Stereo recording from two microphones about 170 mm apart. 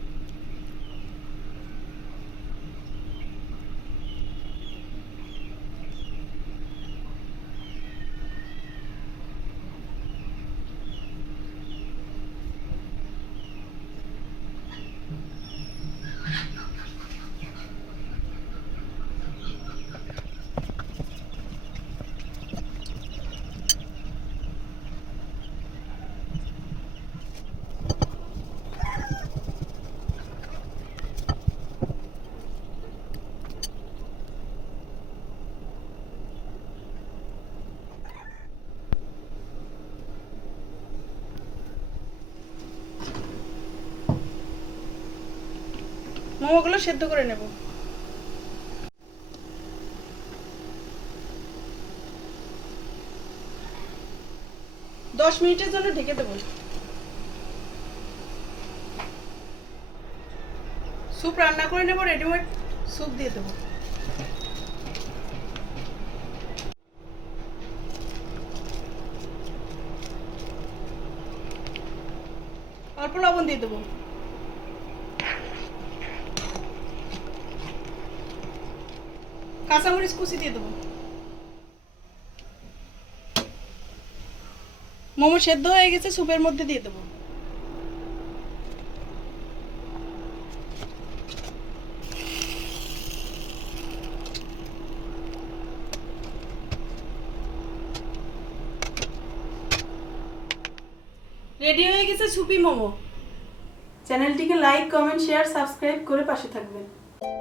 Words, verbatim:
মোমোগুলো সেদ্ধ করে নেব। দশ মিনিটের জন্য ঢেকে দেব। স্যুপ রান্না করে নেব, রেডিমেড স্যুপ দিয়ে দেব। অল্প লবণ দিয়ে দেবো। কাঁচামরিচ কুচি দিয়ে দেবো। মোমো সেদ্ধ হয়ে গেছে, স্যুপের মধ্যে দিয়ে দেবো। রেডি হয়ে গেছে সুপি মোমো। চ্যানেলটিকে লাইক, কমেন্ট, শেয়ার, সাবস্ক্রাইব করে পাশে থাকবেন।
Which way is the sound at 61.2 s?
Centre (ahead or behind).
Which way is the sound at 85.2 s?
50° left (ahead or behind).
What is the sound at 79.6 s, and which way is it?
A woman's voice, 10° right (ahead or behind).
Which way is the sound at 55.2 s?
15° right (ahead or behind).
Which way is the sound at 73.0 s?
5° left (ahead or behind).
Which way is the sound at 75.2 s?
15° left (ahead or behind).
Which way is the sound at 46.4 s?
Centre (ahead or behind).